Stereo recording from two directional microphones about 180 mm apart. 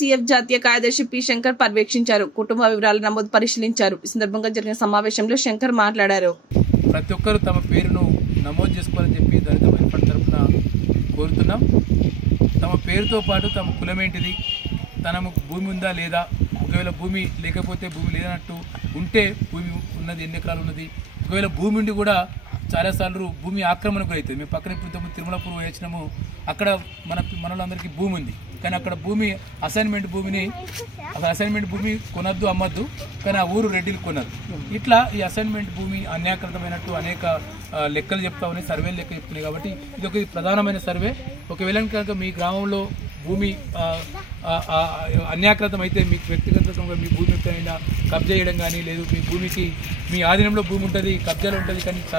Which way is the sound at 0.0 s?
5° left (ahead or behind).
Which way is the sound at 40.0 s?
30° right (ahead or behind).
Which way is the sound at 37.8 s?
30° right (ahead or behind).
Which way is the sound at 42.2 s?
30° right (ahead or behind).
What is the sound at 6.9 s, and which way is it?
Speech, 20° right (ahead or behind).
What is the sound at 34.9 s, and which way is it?
Speech, 40° right (ahead or behind).